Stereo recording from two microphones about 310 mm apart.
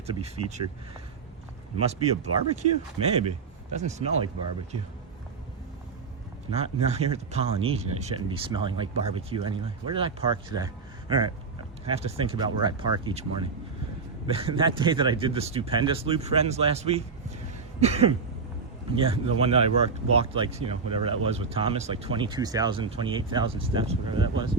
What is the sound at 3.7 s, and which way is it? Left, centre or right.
Speech, right.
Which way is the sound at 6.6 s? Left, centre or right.
Centre.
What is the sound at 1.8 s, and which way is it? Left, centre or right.
Speech, centre.